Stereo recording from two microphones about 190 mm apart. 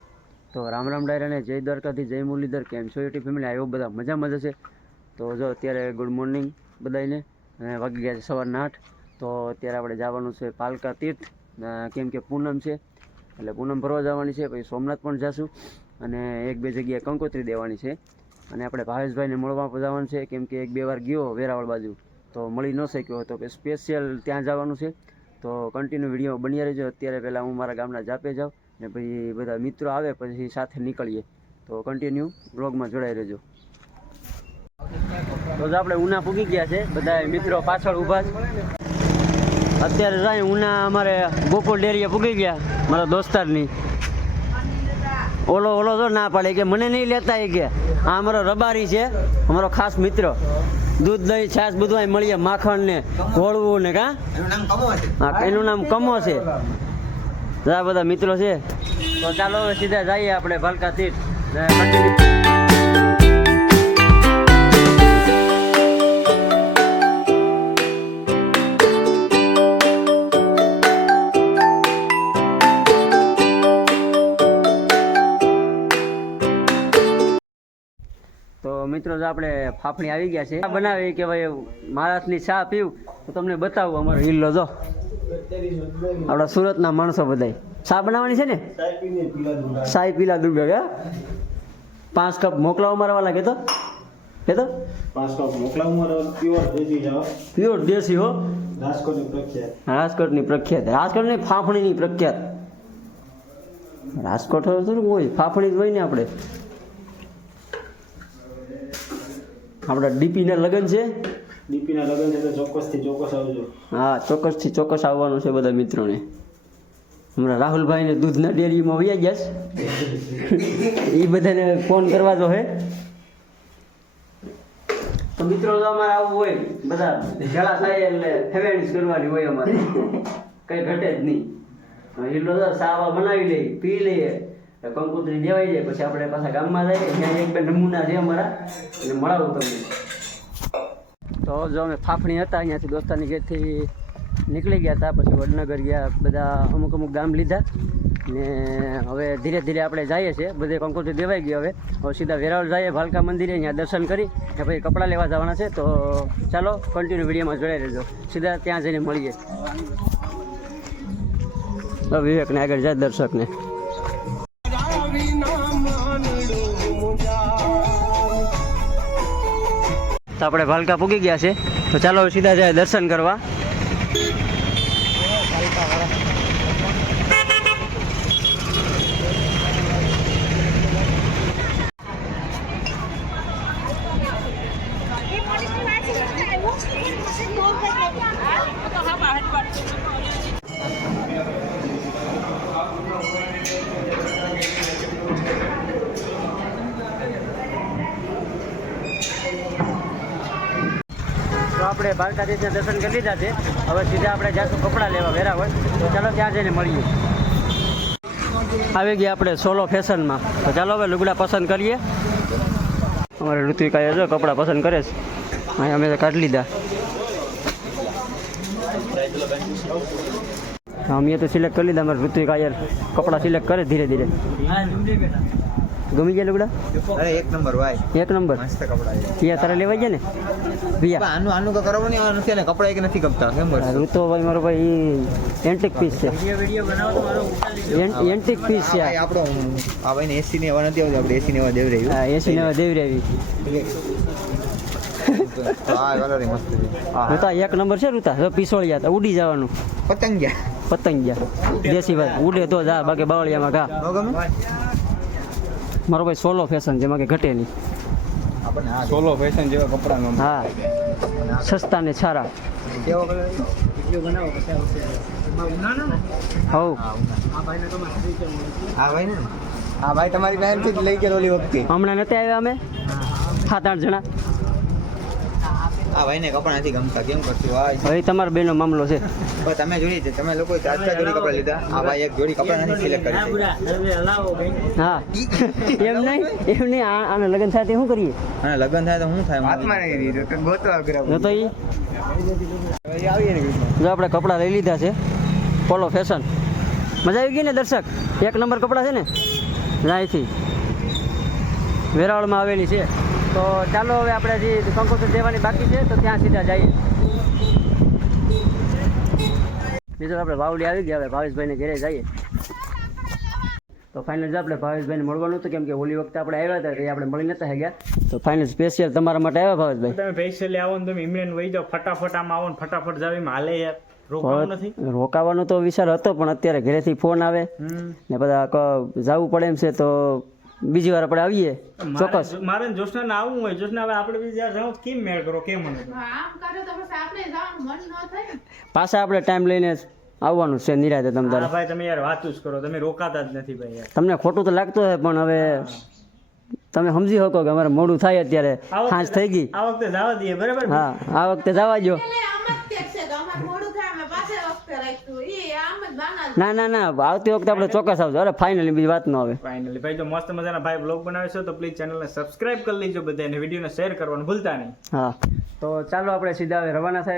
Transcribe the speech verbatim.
તો રામ રામ ડાયરા ને જય દ્વારકાથી જય મુરલીધર. કેમ છો યુટ્યુબ ફેમિલી? આવ્યો બધા મજા મજા છે. તો જો અત્યારે ગુડ મોર્નિંગ બધાને, અને વાગી ગયા છે સવારના આઠ. તો અત્યારે આપણે જવાનું છે પાલકા તીર્થ, કેમ કે પૂનમ છે એટલે પૂનમ ભરવા જવાની છે. પછી સોમનાથ પણ જઈશું અને એક બે જગ્યાએ કંકોત્રી દેવાની છે. અને આપણે ભાવેશભાઈને મળવા જવાનું છે, કેમ કે એક બે વાર ગયો વેરાવળ બાજુ તો મળી ન શક્યો હતો, કે સ્પેશિયલ ત્યાં જવાનું છે. તો કન્ટિન્યુ વિડીયો બન્યા રહેજો. અત્યારે પહેલાં હું મારા ગામના જાપે જાઉં ને પછી બધા મિત્રો આવે પછી સાથે નીકળીએ. તો કન્ટિન્યુ બ્લોગમાં જોડાઈ રહેજો. તો આપણે ઉના પૂગી ગયા છે, બધા મિત્રો પાછળ ઊભા છે. અત્યારે જાય ઉના અમારે ગોકુળ ડેરીએ પૂગી ગયા મારા દોસ્તારની. ઓલો ઓલો તો ના પાડે કે મને નહીં લેતા એ કે આ અમારો રબારી છે, અમારો ખાસ મિત્ર. દૂધ દહીં છાશ બધું મળીએ, માખણ ને ઘોળવું ને. કા હા, એનું નામ કમો છે. આ બધા મિત્રો છે. તો ચાલો સીધા જઈએ આપણે પાલકા તીર્થ. તો મિત્રો જો આપણે ફાફણી આવી ગયા છે બનાવી કે ભાઈ મહારાષ્ટ્રની ચા પીવું તો તમને બતાવું અમારો હિલ્લો. જો આપણા સુરતના માણસો બધા ચા બનાવવાની છે ને, સાઈ પીલા દુબે કે પાંચ કપ મોકલાવો મારા વાલા. કે તો કે તો પાંચ કપ મોકલાવો મારા. પ્યોર દેશી ચા, પ્યોર દેશી હો. રાજકોટની પ્રખ્યાત, રાજકોટની પ્રખ્યાત, રાજકોટની ફાફણીની પ્રખ્યાત. રાજકોટ થોડું હોય, ફાફણી જ હોય ને. આપણે આપણા ડીપીના લગ્ન છે, ડીપીના લગ્ન છે તો ચોક્કસથી ચોક્કસ આવજો. હા, ચોક્કસથી ચોક્કસ આવવાનું છે બધા મિત્રોને. હમણાં રાહુલભાઈને દૂધના ડેરીમાં વયા ગયા છે, એ બધાને ફોન કરવા જો હે. તો મિત્રો જો અમારે આવવું હોય બધા જળા થાય એટલે ફેવેન્સ કરવાની હોય અમારે, કંઈ ઘટે જ નહીં. એટલો તો સાવા બનાવી લઈએ, પી લઈએ, કંકોત્રી દેવાઈ જાય, પછી આપણે પાછા ગામમાં જઈએ. ત્યાં એક બે નમૂના છે અમારા, એટલે મળાવું તમને. તો જો અમે ફાફણી હતા અહીંયાથી દોસ્તારની ઘેરથી નીકળી ગયા હતા, પછી વડનગર ગયા, બધા અમુક અમુક ગામ લીધા ને હવે ધીરે ધીરે આપણે જઈએ છીએ. બધે કંકોત્રી દેવાઈ ગઈ. હવે હવે સીધા વેરાવળ જઈએ ભાલકા મંદિરે, અહીંયા દર્શન કરી ને પછી કપડાં લેવા જવાના છે. તો ચાલો કન્ટિન્યુ વિડીયોમાં જોડાઈ રહેજો, સીધા ત્યાં જઈને મળીએ. વિવેકને આગળ જાય દર્શકને. તો આપણે ભાલકા પૂગી ગયા છે, તો ચાલો સીધા જાય દર્શન કરવા. આપણે દ્વારકાધીશના દર્શન કરી લીધા છે. હવે સીધા આપણે જાશું કપડાં લેવા વેરાવળ. તો ચાલો ત્યાં જઈને મળીએ. આવી ગયા આપણે સોલો ફેશનમાં. તો ચાલો હવે લુગડા પસંદ કરીએ. અમારે ઋત્વિકાએ જો કપડાં પસંદ કરે છે. અહીં અમે તો કાઢી લીધા. અમે તો સિલેક્ટ કરી લીધા. અમારે ઋત્વિકાએ કપડાં સિલેક્ટ કરે ધીરે ધીરે. ગમી ગયા લુગડા? અરે એક નંબર ભાઈ, એક નંબર મસ્ત કપડા છે. પિયા તારે લેવાઈ ગયા ને પિયા? આનું આનું તો કરવાનું આનું છે ને કપડા એક નથી ગમતા. કેમ બોલ ઋતો ભાઈ મારો ભાઈ એન્ટિક પીસ છે. વિડિયો વિડિયો બનાવો તો મારો એન્ટિક પીસ છે. આપણો આ ભાઈને એસી ને એવા નથી આવતા. આપણે એસી ને એવા દેવ રેવી. હા એસી ને એવા દેવ રેવી. આ કલર મસ્ત છે. ઋતા એક નંબર છે. ઋતા જો પીસોળિયા તો ઉડી જવાનું. પતંગિયા પતંગિયા દેશી ભાઈ ઉડે તો જા, બાકી બાવળિયામાં ઘા. મારો ભાઈ સોલો ફેશન જેમાં કે ઘટે નહીં. સોલો ફેશન જેવા કપડા. હા સસ્તા ને સારા. હા ભાઈ તમારી બહેનથી જ લઈ ગયેલો ઓલી વખતે. હમણાં નથી આવ્યા અમે સાત આઠ જણા. આ ભાઈને કપડા નથી ગમતા. કેમ કરશું? ભાઈ તમારા બેનો મામલો છે. તમે જોડી છે તમે લોકો ચાર ચાર જોડી કપડા લીધા. આ ભાઈ એક જોડી કપડા નથી સિલેક્ટ કરી. હા એમ નહીં એમ નહીં. આને લગ્ન થાય તો શું કરીએ? હા લગ્ન થાય તો શું થાય? હાથમાં નહીં દીધું ગોતવા કરાવ તો ઈ આવીએ ને. જો આપણે કપડા લઈ લીધા છે પોલો ફેશન. મજા આવી ગઈ ને દર્શક? એક નંબર કપડા છે ને. અહીંથી વેરાવળમાં આવેલી છે. તો ચાલો હવે આપણે જે કંકોત્રી દેવાની બાકી છે તો ત્યાં સીધા જઈએ. બીજું આપણે વાવડી આવી ગયા. હવે ભાવેશભાઈને ઘરે જઈએ. તો ફાઇનલ જ આપણે ભાવેશભાઈને મળવાનું હતું. કેમ કે ઓલી વખતે આપણે આવ્યા હતા એ આપણે મળી નતા ગયા. તો ફાઇનલ સ્પેશિયલ તમારા માટે આવ્યા ભાવેશભાઈ. તમે સ્પેશિયલી આવો ને તમે ઇમરેન વહી જાઓ ફટાફટ. આમ આવો ને ફટાફટ જાવ. એમ હાલે યાર રોકાવાનું નથી. રોકાવાનો તો વિચાર હતો પણ અત્યારે ઘરેથી ફોન આવે ને બધા જવું પડે એમ છે. તો બીજી વાર આપણે આવીએ ચોક્કસ. મારે જોશના ના આવવું હોય. જોશના હવે આપણે બીજી વાર જાવ કેમ મેળ કરો કેમ મને આમ કરો તો પછી આપણે જવાનું મન ન થાય. પાછા આપણે ટાઈમ લઈને આવવાનું છે નિરાતે. તમ તારે ભાઈ તમે યાર વાતું જ કરો. તમે રોકાતા જ નથી ભાઈ યાર. તમને ખોટું તો લાગતું હોય પણ હવે તમે સમજી શકો કે અમારે મોડું થાય. અત્યારે સાંજ થઈ ગઈ. આ વખતે જવા દઈએ બરાબર? હા આ વખતે જવા દો. ના ના ના આવતી વખતે આપણે ચોક્કસ આવજો. અરે ફાઇનલી બીજી વાત ન આવે. ફાઇનલી ભાઈ જો મસ્ત મજાના ભાઈ બ્લોગ બનાવે છે તો પ્લીઝ ચેનલને સબસ્ક્રાઇબ કરી લેજો બધા અને વિડીયોને શેર કરવાનું ભૂલતા નહીં. હા તો ચાલો આપણે સીધા હવે રવાના થાય.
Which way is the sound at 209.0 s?
Centre (ahead or behind).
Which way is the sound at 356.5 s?
20° left (ahead or behind).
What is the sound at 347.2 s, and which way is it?
A man's voice, 10° right (ahead or behind).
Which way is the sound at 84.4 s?
15° left (ahead or behind).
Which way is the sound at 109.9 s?
20° left (ahead or behind).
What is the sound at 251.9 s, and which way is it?
Speech, 30° left (ahead or behind).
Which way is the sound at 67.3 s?
Centre (ahead or behind).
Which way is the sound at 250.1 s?
50° right (ahead or behind).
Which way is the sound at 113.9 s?
15° left (ahead or behind).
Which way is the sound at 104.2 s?
20° left (ahead or behind).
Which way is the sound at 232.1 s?
50° right (ahead or behind).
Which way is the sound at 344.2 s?
10° left (ahead or behind).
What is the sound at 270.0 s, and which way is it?
A man's voice, 25° right (ahead or behind).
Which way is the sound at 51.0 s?
35° left (ahead or behind).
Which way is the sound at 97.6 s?
15° left (ahead or behind).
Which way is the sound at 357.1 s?
10° left (ahead or behind).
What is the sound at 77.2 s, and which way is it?
Music, centre (ahead or behind).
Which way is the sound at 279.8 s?
70° right (ahead or behind).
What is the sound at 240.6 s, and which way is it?
Speech, 40° right (ahead or behind).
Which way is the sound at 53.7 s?
35° left (ahead or behind).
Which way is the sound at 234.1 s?
20° left (ahead or behind).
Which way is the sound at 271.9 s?
30° left (ahead or behind).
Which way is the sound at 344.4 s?
5° left (ahead or behind).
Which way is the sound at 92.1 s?
25° left (ahead or behind).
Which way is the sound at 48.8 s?
15° left (ahead or behind).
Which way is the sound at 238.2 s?
20° left (ahead or behind).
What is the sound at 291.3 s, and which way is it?
A woman's voice, 25° left (ahead or behind).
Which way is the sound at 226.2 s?
15° left (ahead or behind).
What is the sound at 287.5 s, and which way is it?
Speech, 15° right (ahead or behind).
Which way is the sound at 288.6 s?
50° right (ahead or behind).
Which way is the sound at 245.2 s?
5° left (ahead or behind).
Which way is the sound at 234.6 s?
10° left (ahead or behind).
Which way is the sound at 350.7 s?
15° left (ahead or behind).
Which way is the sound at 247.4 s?
20° left (ahead or behind).